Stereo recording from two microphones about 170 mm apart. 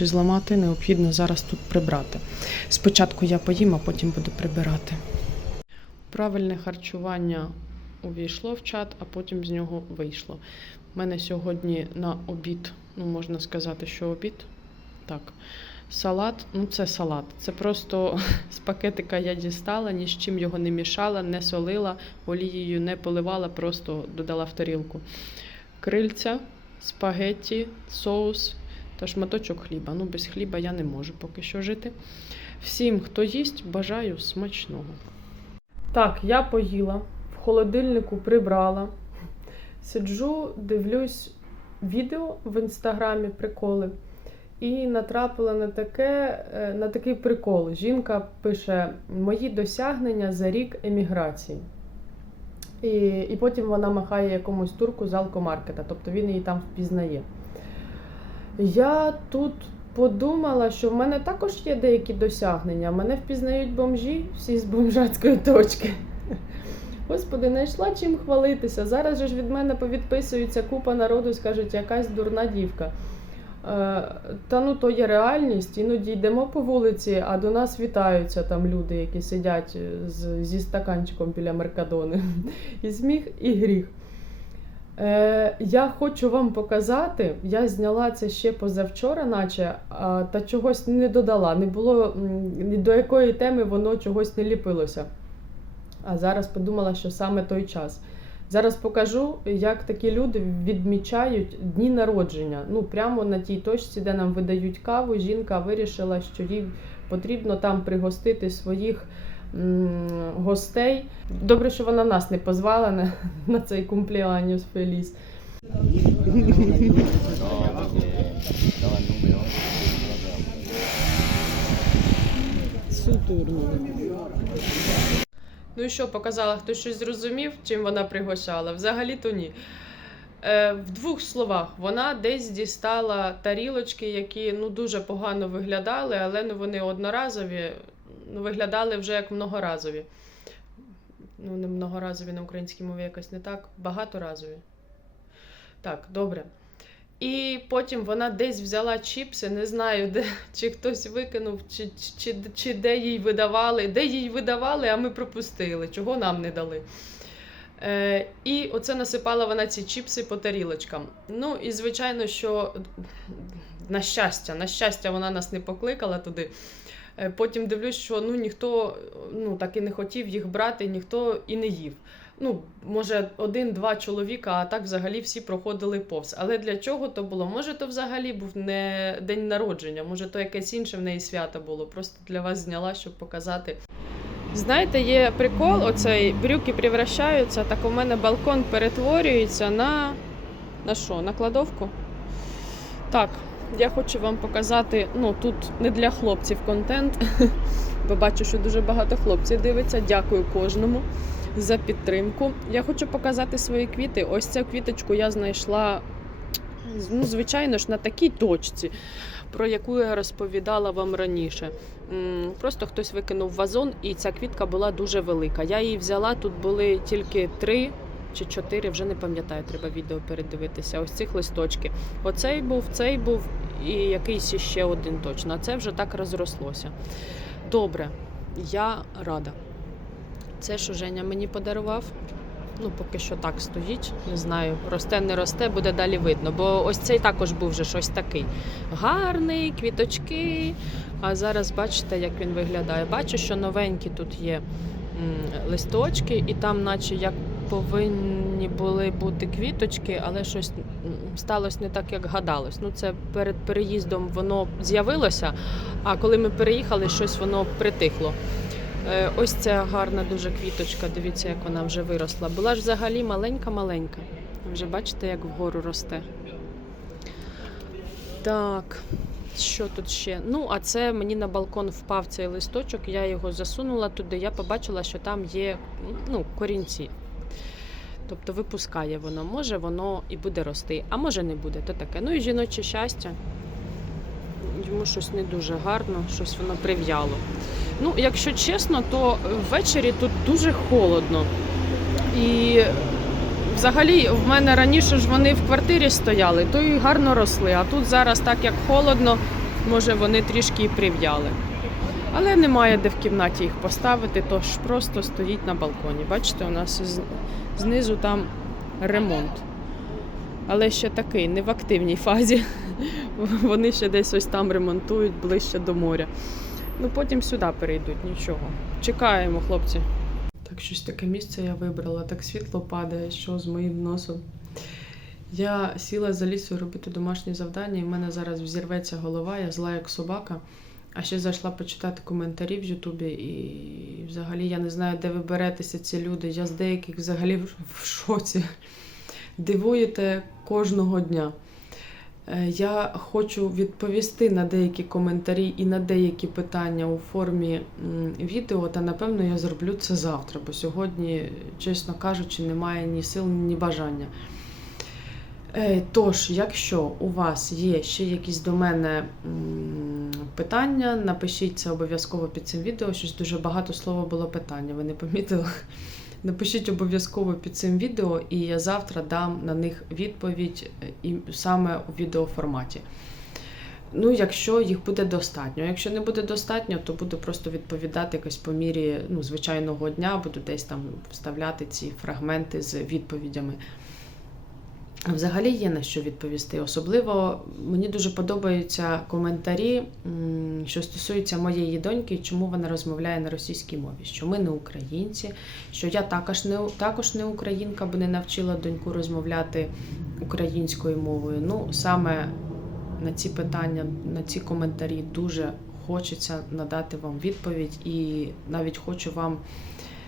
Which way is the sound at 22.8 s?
10° right (ahead or behind).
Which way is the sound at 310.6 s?
5° left (ahead or behind).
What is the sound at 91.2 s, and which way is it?
Speech, 10° right (ahead or behind).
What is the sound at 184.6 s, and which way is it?
Speech, 5° left (ahead or behind).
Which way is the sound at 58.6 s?
10° right (ahead or behind).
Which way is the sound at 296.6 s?
20° right (ahead or behind).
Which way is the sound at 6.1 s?
Centre (ahead or behind).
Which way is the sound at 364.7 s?
5° right (ahead or behind).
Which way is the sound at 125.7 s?
5° right (ahead or behind).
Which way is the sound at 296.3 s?
5° right (ahead or behind).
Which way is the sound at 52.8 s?
15° right (ahead or behind).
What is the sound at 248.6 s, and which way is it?
Speech, centre (ahead or behind).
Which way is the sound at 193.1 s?
Centre (ahead or behind).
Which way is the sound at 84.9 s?
15° right (ahead or behind).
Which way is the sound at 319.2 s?
Centre (ahead or behind).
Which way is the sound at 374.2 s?
5° right (ahead or behind).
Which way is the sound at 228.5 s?
Centre (ahead or behind).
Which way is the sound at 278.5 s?
5° right (ahead or behind).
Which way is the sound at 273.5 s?
5° right (ahead or behind).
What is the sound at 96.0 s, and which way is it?
Speech, 15° right (ahead or behind).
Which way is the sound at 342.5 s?
5° right (ahead or behind).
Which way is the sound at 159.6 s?
5° right (ahead or behind).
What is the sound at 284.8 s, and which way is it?
Speech, 10° right (ahead or behind).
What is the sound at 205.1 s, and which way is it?
Speech, 5° right (ahead or behind).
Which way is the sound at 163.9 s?
5° right (ahead or behind).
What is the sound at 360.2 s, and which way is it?
Speech, 5° right (ahead or behind).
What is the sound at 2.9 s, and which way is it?
A woman's voice, 5° left (ahead or behind).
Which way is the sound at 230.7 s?
Centre (ahead or behind).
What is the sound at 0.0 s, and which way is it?
Speech, 10° right (ahead or behind).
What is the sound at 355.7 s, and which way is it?
Speech, 5° right (ahead or behind).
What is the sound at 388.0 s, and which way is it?
Speech, 5° right (ahead or behind).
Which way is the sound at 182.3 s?
5° right (ahead or behind).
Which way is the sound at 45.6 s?
15° right (ahead or behind).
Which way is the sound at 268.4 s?
Centre (ahead or behind).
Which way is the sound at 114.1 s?
15° right (ahead or behind).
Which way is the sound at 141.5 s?
5° right (ahead or behind).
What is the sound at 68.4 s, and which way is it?
Speech, 15° right (ahead or behind).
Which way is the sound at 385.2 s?
5° right (ahead or behind).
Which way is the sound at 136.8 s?
5° right (ahead or behind).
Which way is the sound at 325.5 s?
5° right (ahead or behind).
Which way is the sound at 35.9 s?
10° right (ahead or behind).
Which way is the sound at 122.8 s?
80° right.